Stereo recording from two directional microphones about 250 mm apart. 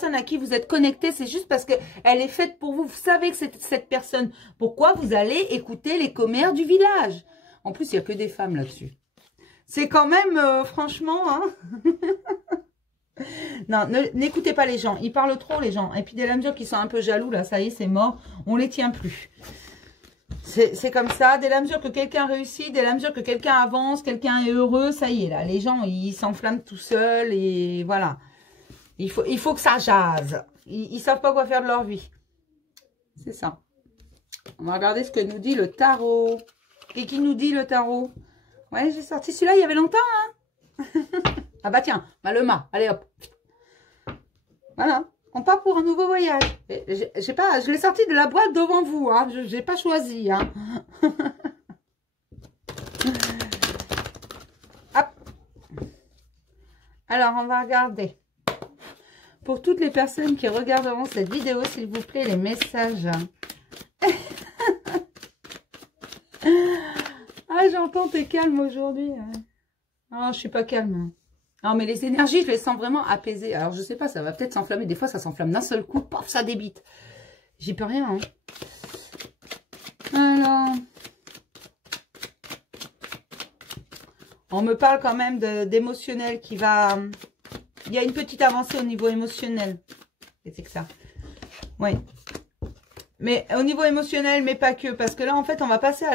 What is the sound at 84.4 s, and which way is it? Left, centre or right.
Speech, centre.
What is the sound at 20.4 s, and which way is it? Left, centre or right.
A woman's voice, centre.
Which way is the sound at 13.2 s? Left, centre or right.
Centre.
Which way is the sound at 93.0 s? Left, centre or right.
Centre.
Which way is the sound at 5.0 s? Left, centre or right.
Centre.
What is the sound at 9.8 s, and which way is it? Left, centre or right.
A woman's voice, centre.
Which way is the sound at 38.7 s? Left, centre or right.
Centre.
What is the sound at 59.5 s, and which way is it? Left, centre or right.
A woman's voice, centre.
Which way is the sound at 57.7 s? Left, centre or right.
Centre.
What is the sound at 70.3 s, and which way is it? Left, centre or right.
A woman's voice, centre.